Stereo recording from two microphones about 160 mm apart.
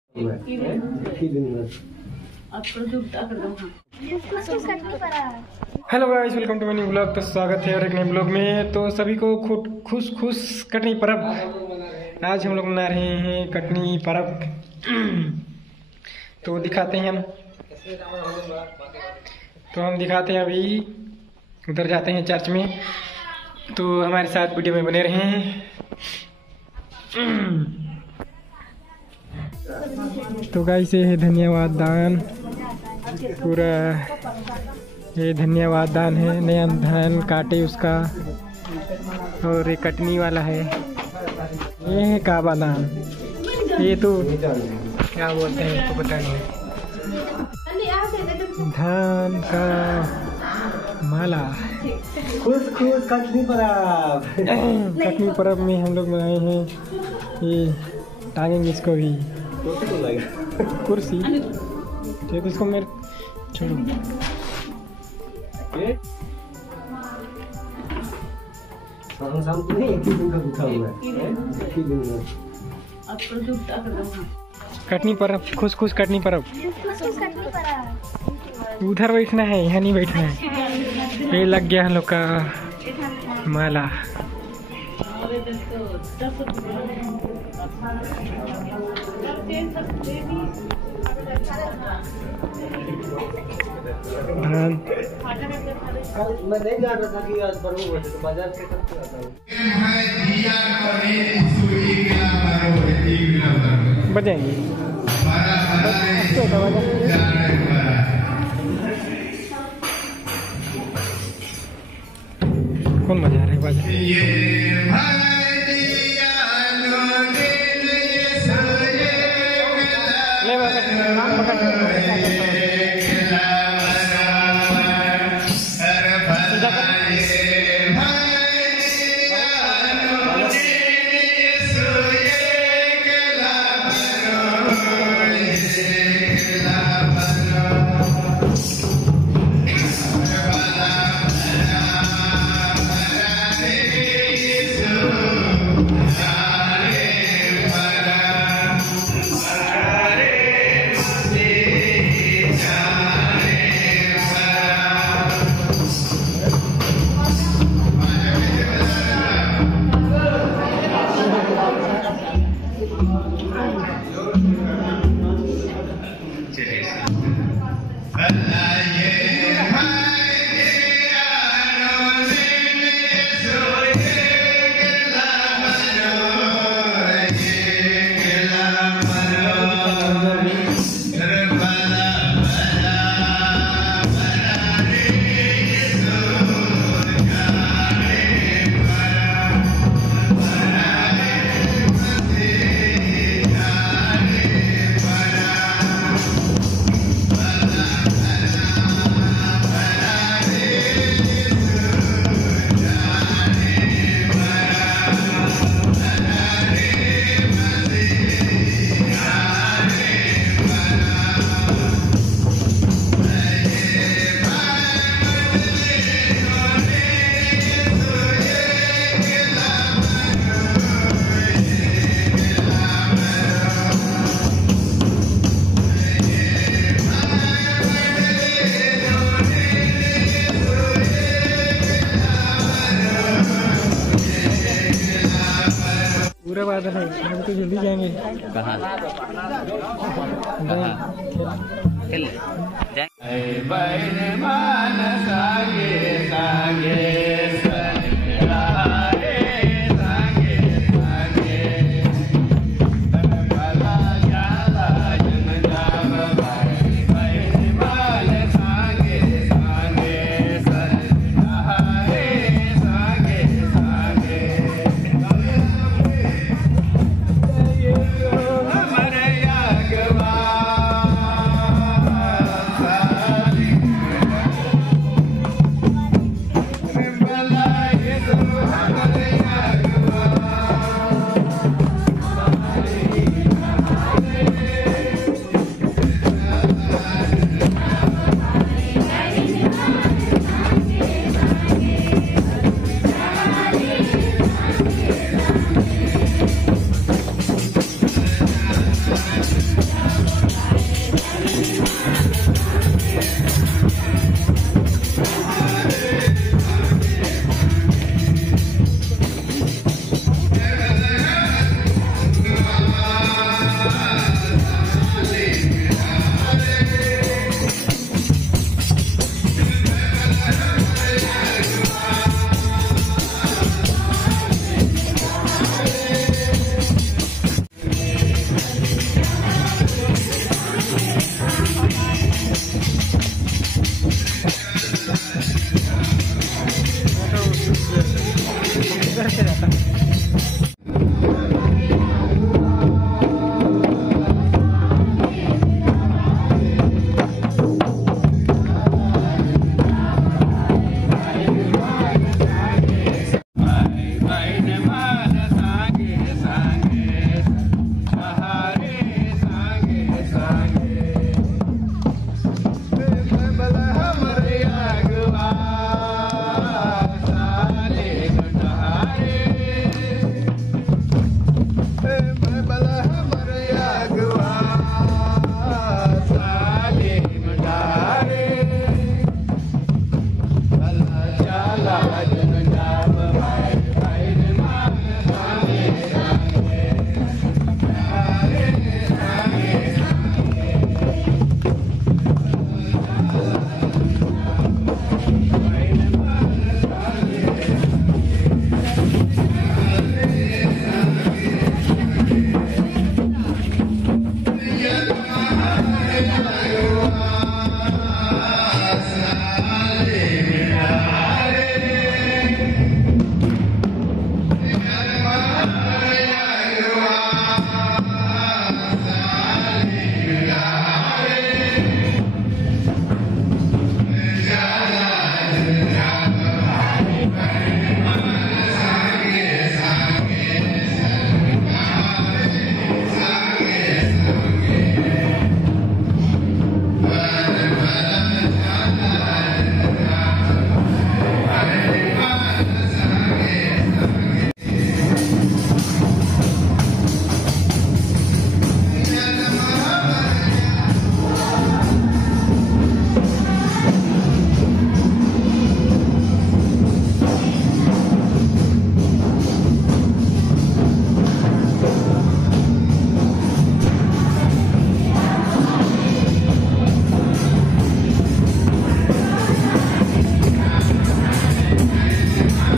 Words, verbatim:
Hello guys, welcome to my new blog. तो स्वागत है और एक नए ब्लॉग में। तो सभी को खुश खुश कटनी पर्व। आज हम लोग मना रहे हैं कटनी पर्व। तो दिखाते हैं हम तो हम दिखाते हैं अभी उधर जाते हैं चर्च में। तो हमारे साथ वीडियो में बने रहे हैं। तो गाइस ये है धन्यवाद दान, पूरा ये धन्यवाद दान है। नया धान काटे उसका, और ये कटनी वाला है। ये है काबा दान। ये तो क्या बोलते हैं इसको पता नहीं। धान का माला। खुश खुश कटनी पर्व। कटनी पर्व में हम लोग बनाए हैं। ये टांगेंगे इसको भी कुर्सी। ठीक, इसको मेरे छोड़ो। कटनी पर्व, खुश खुश कटनी पर्व। उधर बैठना है, यहाँ नहीं बैठना है। ये लग गया हम लोग का माला। मैं नहीं जान रहा था कि आज पर्व हुआ तो बाजार से कब बजाएंगे। कौन बजा रहा है बाजार? पूरा बादल है, हम तो जल्दी जाएंगे। कहाँ?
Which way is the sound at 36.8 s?
25° left (ahead or behind).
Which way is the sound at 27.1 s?
10° left (ahead or behind).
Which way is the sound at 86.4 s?
Centre (ahead or behind).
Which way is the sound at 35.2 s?
Centre (ahead or behind).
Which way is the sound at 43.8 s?
5° left (ahead or behind).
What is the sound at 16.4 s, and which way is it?
A man's voice, 15° left (ahead or behind).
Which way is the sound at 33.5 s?
Centre (ahead or behind).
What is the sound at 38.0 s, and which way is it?
Music, centre (ahead or behind).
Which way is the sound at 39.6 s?
20° left (ahead or behind).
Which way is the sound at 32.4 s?
Centre (ahead or behind).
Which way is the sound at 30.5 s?
15° left (ahead or behind).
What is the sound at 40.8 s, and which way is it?
Music, centre (ahead or behind).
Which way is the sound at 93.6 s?
15° left (ahead or behind).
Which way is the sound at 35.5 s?
15° left (ahead or behind).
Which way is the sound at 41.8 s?
20° left (ahead or behind).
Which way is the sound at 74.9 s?
5° left (ahead or behind).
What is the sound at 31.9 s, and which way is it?
Speech, 20° left (ahead or behind).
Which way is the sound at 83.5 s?
15° left (ahead or behind).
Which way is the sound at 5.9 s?
10° left (ahead or behind).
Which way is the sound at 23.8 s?
10° left (ahead or behind).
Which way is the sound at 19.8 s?
10° left (ahead or behind).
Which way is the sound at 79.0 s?
5° left (ahead or behind).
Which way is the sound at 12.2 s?
20° left (ahead or behind).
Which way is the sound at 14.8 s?
10° left (ahead or behind).